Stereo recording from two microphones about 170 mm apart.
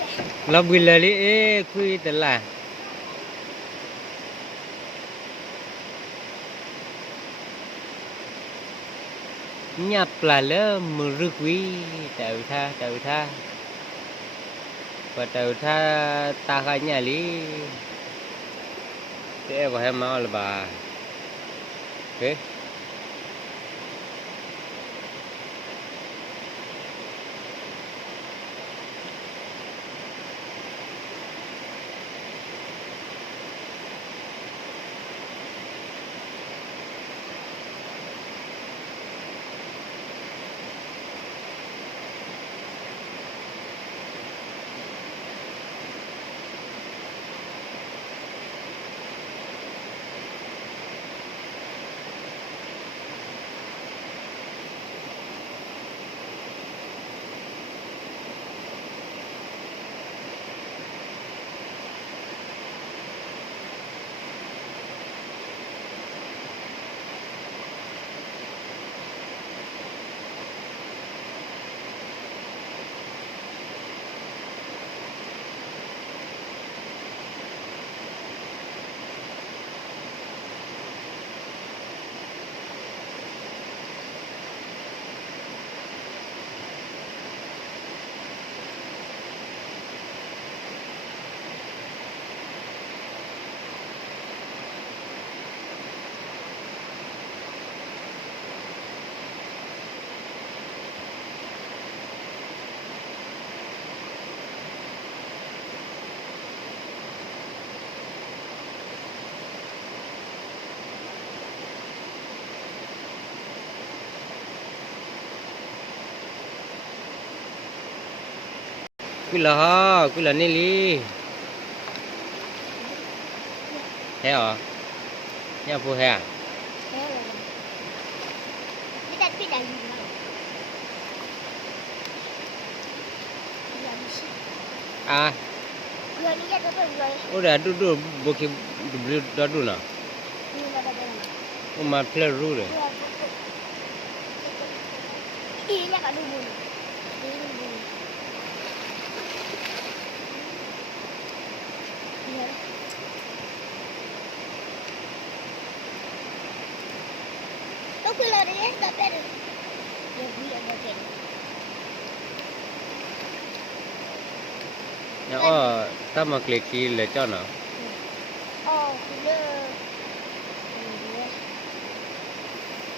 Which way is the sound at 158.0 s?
40° left (ahead or behind).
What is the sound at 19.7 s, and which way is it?
Speech, centre (ahead or behind).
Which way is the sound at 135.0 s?
Centre (ahead or behind).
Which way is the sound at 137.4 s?
5° left (ahead or behind).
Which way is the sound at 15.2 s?
5° left (ahead or behind).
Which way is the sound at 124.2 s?
5° left (ahead or behind).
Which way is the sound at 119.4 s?
Centre (ahead or behind).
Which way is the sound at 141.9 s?
Centre (ahead or behind).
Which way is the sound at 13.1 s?
5° left (ahead or behind).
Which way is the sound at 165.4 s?
5° left (ahead or behind).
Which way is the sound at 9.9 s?
5° left (ahead or behind).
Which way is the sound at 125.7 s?
5° left (ahead or behind).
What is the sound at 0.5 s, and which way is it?
Speech, 10° left (ahead or behind).